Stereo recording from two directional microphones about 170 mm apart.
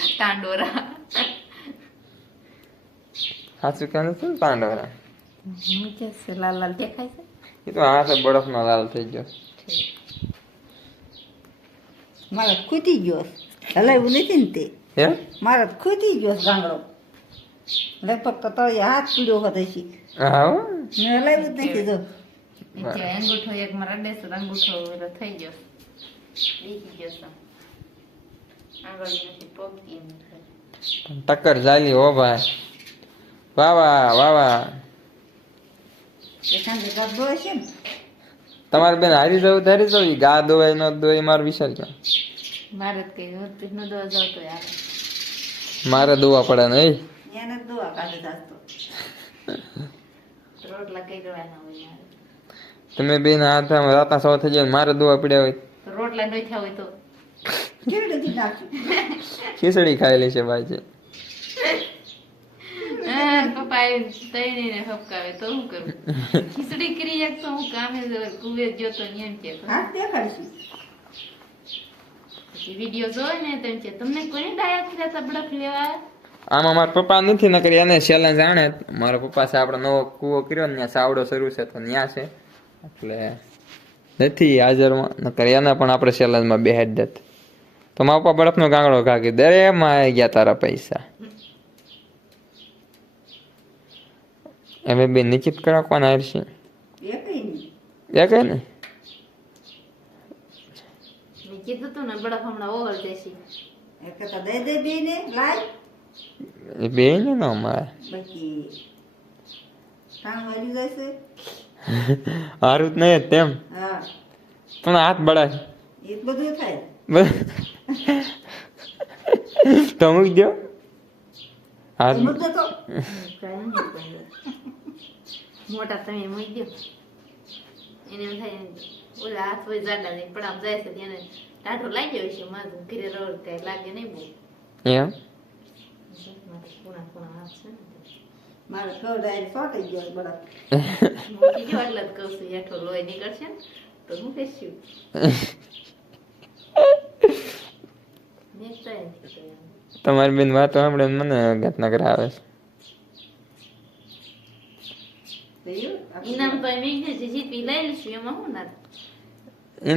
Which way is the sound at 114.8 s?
Centre (ahead or behind).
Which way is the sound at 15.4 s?
45° left (ahead or behind).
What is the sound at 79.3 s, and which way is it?
Speech, 30° left (ahead or behind).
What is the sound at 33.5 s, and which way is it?
Speech, 30° left (ahead or behind).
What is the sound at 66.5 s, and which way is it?
A woman's voice, centre (ahead or behind).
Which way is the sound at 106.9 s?
Centre (ahead or behind).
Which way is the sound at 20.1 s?
20° left (ahead or behind).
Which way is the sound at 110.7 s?
25° left (ahead or behind).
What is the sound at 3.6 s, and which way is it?
Speech, 15° left (ahead or behind).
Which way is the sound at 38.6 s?
20° left (ahead or behind).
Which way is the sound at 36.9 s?
20° left (ahead or behind).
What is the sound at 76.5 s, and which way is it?
A man's voice, 25° left (ahead or behind).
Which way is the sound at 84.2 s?
55° left (ahead or behind).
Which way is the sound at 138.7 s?
30° left (ahead or behind).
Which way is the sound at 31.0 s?
35° left (ahead or behind).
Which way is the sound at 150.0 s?
Centre (ahead or behind).